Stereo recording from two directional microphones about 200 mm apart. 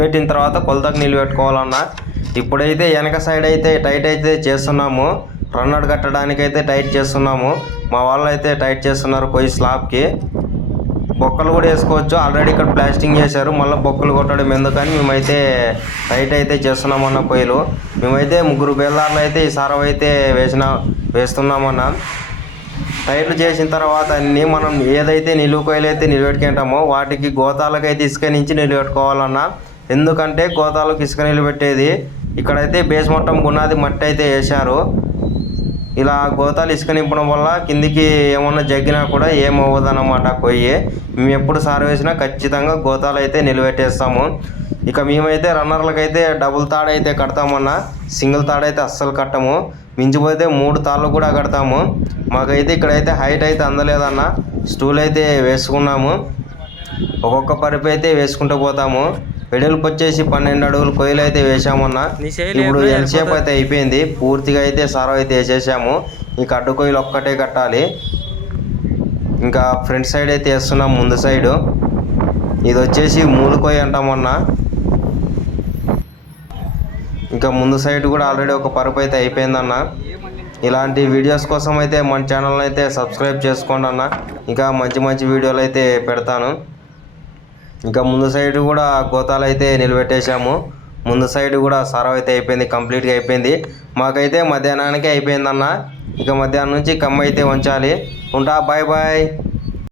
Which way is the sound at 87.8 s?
15° left (ahead or behind).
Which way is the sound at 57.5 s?
15° left (ahead or behind).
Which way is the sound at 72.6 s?
15° left (ahead or behind).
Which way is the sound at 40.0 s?
10° left (ahead or behind).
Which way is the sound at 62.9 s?
20° left (ahead or behind).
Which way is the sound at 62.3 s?
Centre (ahead or behind).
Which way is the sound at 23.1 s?
15° left (ahead or behind).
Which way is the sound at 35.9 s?
15° left (ahead or behind).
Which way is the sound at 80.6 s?
20° left (ahead or behind).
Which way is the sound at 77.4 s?
15° left (ahead or behind).